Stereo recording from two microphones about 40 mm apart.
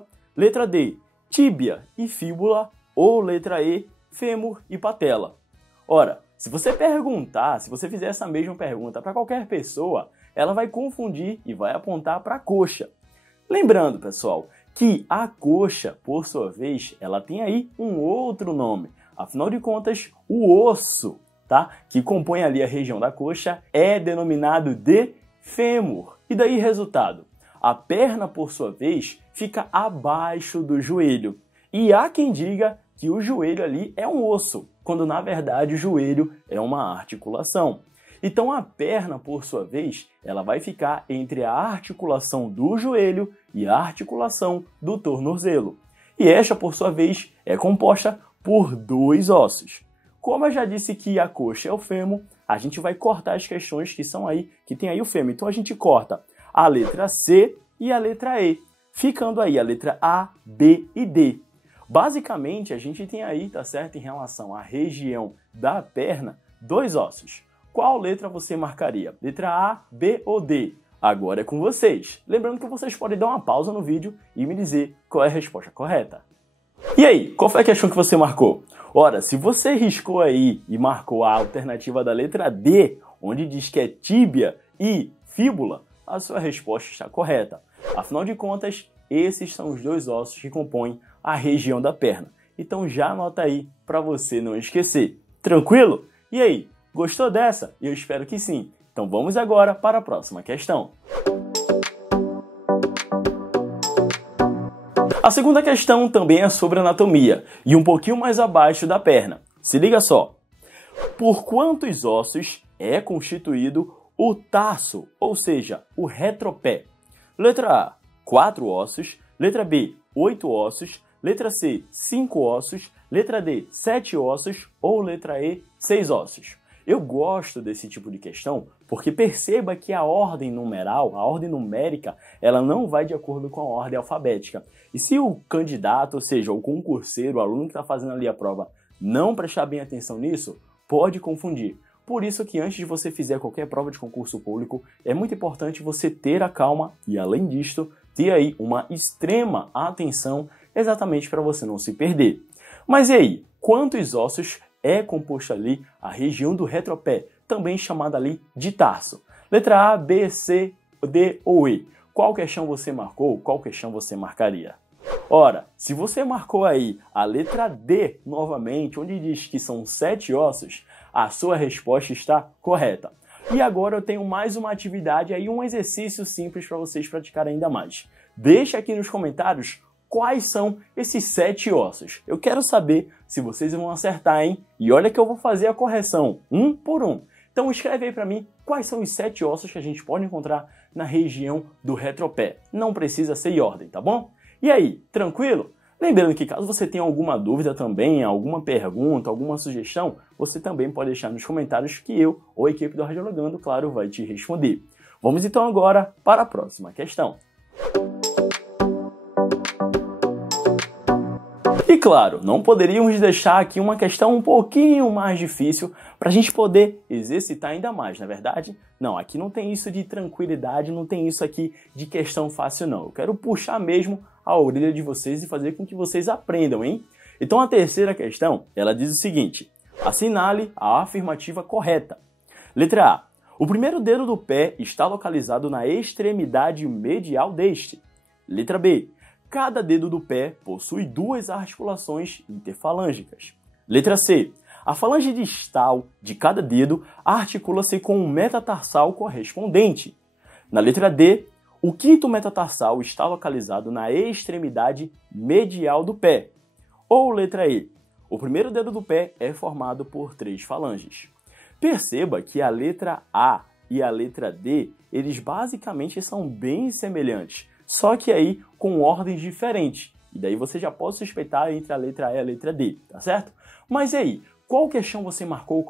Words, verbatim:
Letra D, tíbia e fíbula, ou letra E, fêmur e patela. Ora, se você perguntar, se você fizer essa mesma pergunta para qualquer pessoa, ela vai confundir e vai apontar para a coxa. Lembrando, pessoal, que a coxa, por sua vez, ela tem aí um outro nome. Afinal de contas, o osso, tá, que compõe ali a região da coxa é denominado de fêmur. E daí, resultado, a perna, por sua vez, fica abaixo do joelho. E há quem diga que o joelho ali é um osso, quando na verdade o joelho é uma articulação. Então a perna, por sua vez, ela vai ficar entre a articulação do joelho e a articulação do tornozelo. E esta, por sua vez, é composta por dois ossos. Como eu já disse que a coxa é o fêmur, a gente vai cortar as questões que são aí, que tem aí o fêmur. Então a gente corta a letra C e a letra E, ficando aí a letra A, B e D. Basicamente, a gente tem aí, tá certo, em relação à região da perna, dois ossos. Qual letra você marcaria? Letra A, B ou D? Agora é com vocês. Lembrando que vocês podem dar uma pausa no vídeo e me dizer qual é a resposta correta. E aí, qual foi a questão que você marcou? Ora, se você riscou aí e marcou a alternativa da letra D, onde diz que é tíbia e fíbula, a sua resposta está correta. Afinal de contas, esses são os dois ossos que compõem a região da perna. Então já anota aí para você não esquecer. Tranquilo? E aí, gostou dessa? Eu espero que sim. Então vamos agora para a próxima questão. A segunda questão também é sobre anatomia e um pouquinho mais abaixo da perna. Se liga só. Por quantos ossos é constituído o tarso, ou seja, o retropé? Letra A, quatro ossos. Letra B, oito ossos. Letra C, cinco ossos. Letra D, sete ossos. Ou letra E, seis ossos. Eu gosto desse tipo de questão porque perceba que a ordem numeral, a ordem numérica, ela não vai de acordo com a ordem alfabética. E se o candidato, ou seja, o concurseiro, o aluno que está fazendo ali a prova, não prestar bem atenção nisso, pode confundir. Por isso que antes de você fizer qualquer prova de concurso público, é muito importante você ter a calma e, além disto, ter aí uma extrema atenção exatamente para você não se perder. Mas e aí, quantos ossos é composto ali a região do retropé, também chamada ali de tarso? Letra A, B, C, D ou E? Qual questão você marcou? Qual questão você marcaria? Ora, se você marcou aí a letra D novamente, onde diz que são sete ossos, a sua resposta está correta. E agora eu tenho mais uma atividade aí, um exercício simples para vocês praticarem ainda mais. Deixa aqui nos comentários quais são esses sete ossos. Eu quero saber se vocês vão acertar, hein? E olha que eu vou fazer a correção, um por um. Então escreve aí para mim quais são os sete ossos que a gente pode encontrar na região do retropé. Não precisa ser em ordem, tá bom? E aí, tranquilo? Lembrando que caso você tenha alguma dúvida também, alguma pergunta, alguma sugestão, você também pode deixar nos comentários que eu ou a equipe do Radiologando, claro, vai te responder. Vamos então agora para a próxima questão. E claro, não poderíamos deixar aqui uma questão um pouquinho mais difícil para a gente poder exercitar ainda mais, não é verdade? Não, aqui não tem isso de tranquilidade, não tem isso aqui de questão fácil não. Eu quero puxar mesmo a orelha de vocês e fazer com que vocês aprendam, hein? Então a terceira questão, ela diz o seguinte: assinale a afirmativa correta. Letra A. O primeiro dedo do pé está localizado na extremidade medial deste. Letra B. Cada dedo do pé possui duas articulações interfalângicas. Letra C. A falange distal de cada dedo articula-se com o metatarsal correspondente. Na letra D, o quinto metatarsal está localizado na extremidade medial do pé. Ou letra E. O primeiro dedo do pé é formado por três falanges. Perceba que a letra A e a letra D, eles basicamente são bem semelhantes, só que aí com ordens diferentes. E daí você já pode suspeitar entre a letra E e a letra D, tá certo? Mas e aí, qual questão você marcou,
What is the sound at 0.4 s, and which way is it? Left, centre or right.
Speech, right.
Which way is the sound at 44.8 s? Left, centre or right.
Right.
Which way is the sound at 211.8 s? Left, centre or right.
Right.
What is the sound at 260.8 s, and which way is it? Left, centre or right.
Speech, right.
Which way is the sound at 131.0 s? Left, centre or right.
Centre.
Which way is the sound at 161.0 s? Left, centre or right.
Right.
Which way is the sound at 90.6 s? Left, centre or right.
Right.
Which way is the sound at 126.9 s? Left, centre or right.
Right.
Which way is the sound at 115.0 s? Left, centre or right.
Right.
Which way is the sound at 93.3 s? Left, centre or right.
Right.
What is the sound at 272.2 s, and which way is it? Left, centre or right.
Speech, right.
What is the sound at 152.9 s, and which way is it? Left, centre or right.
Speech, right.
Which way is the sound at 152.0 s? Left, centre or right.
Right.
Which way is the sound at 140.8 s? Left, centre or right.
Right.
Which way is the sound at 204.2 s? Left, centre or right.
Right.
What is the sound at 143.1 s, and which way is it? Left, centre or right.
Speech, right.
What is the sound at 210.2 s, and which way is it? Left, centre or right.
Music, left.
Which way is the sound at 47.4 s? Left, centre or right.
Right.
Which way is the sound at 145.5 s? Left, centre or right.
Right.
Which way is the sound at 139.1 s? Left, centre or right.
Right.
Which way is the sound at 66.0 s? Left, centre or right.
Right.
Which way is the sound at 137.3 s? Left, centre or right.
Right.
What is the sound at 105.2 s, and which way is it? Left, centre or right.
Speech, right.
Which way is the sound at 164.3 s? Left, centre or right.
Right.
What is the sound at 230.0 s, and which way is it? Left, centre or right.
Speech, right.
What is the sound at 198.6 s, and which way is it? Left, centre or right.
Speech, right.